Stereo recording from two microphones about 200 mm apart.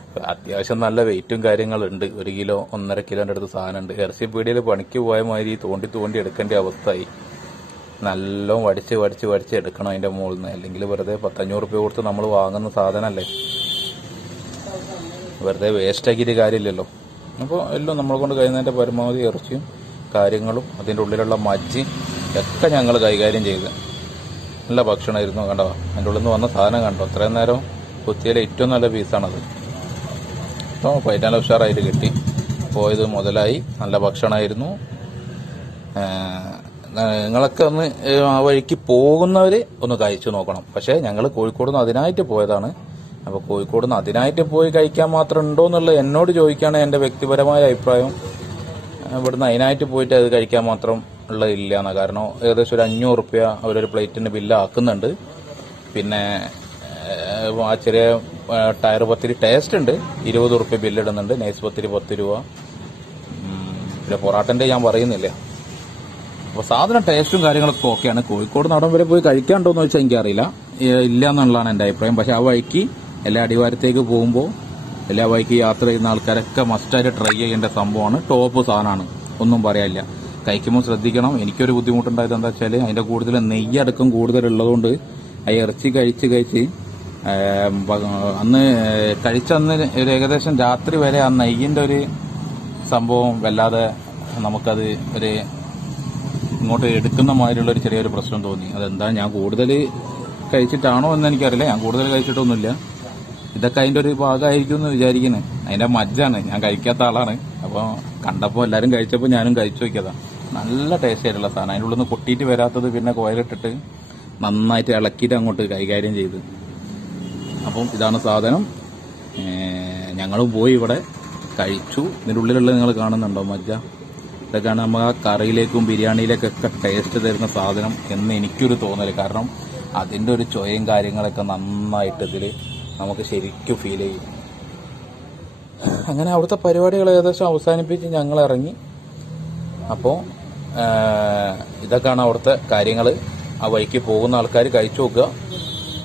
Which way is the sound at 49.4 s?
5° left (ahead or behind).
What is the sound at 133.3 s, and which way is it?
Speech, 15° left (ahead or behind).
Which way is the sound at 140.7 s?
15° left (ahead or behind).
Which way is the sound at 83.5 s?
10° left (ahead or behind).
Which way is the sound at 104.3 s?
10° left (ahead or behind).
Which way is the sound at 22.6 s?
Centre (ahead or behind).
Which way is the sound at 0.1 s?
10° left (ahead or behind).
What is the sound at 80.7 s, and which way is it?
A man's voice, 5° left (ahead or behind).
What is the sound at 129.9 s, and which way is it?
Speech, 10° left (ahead or behind).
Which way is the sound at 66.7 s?
5° left (ahead or behind).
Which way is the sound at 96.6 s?
5° left (ahead or behind).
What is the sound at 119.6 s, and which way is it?
A man's voice, 5° left (ahead or behind).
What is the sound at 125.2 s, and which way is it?
Speech, 10° left (ahead or behind).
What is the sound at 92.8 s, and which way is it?
Speech, 10° left (ahead or behind).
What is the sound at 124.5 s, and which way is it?
A man's voice, 15° left (ahead or behind).